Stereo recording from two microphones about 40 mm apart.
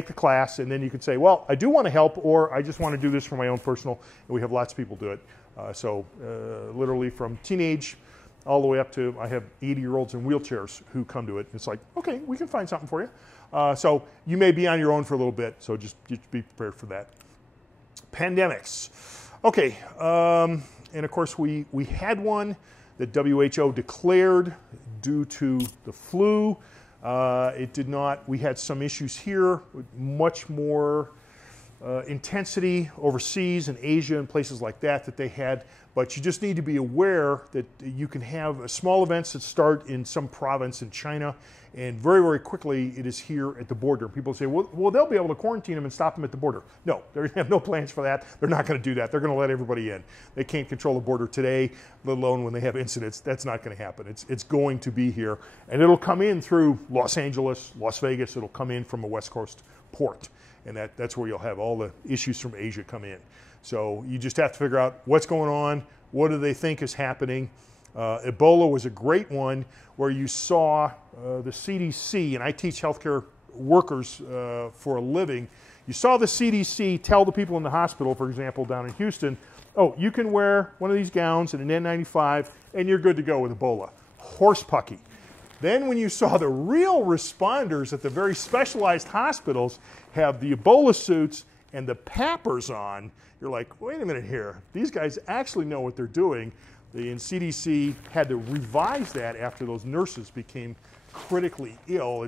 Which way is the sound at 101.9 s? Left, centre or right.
Centre.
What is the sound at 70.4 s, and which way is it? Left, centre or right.
Speech, left.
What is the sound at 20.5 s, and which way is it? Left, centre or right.
Speech, centre.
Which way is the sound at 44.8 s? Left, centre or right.
Left.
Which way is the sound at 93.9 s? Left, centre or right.
Centre.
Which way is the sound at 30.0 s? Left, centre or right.
Left.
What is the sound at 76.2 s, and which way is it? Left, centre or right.
Speech, left.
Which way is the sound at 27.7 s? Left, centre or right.
Centre.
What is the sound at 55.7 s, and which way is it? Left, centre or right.
Speech, left.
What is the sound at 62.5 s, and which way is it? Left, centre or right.
Speech, centre.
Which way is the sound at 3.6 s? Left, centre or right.
Left.